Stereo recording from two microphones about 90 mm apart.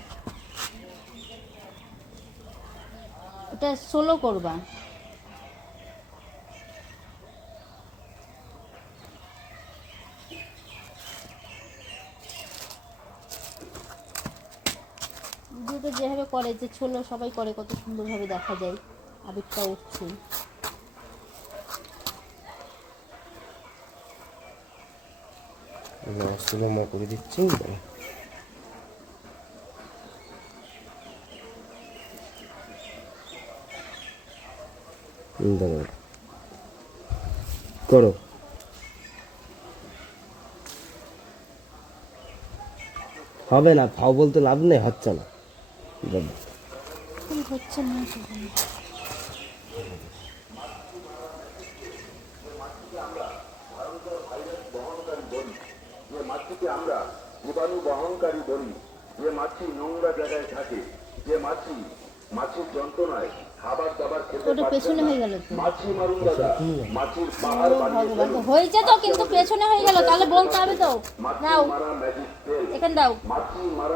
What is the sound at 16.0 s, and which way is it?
A woman's voice, 5° right (ahead or behind).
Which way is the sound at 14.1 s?
30° right (ahead or behind).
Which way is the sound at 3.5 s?
5° right (ahead or behind).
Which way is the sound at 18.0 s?
5° left (ahead or behind).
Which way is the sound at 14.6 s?
25° right (ahead or behind).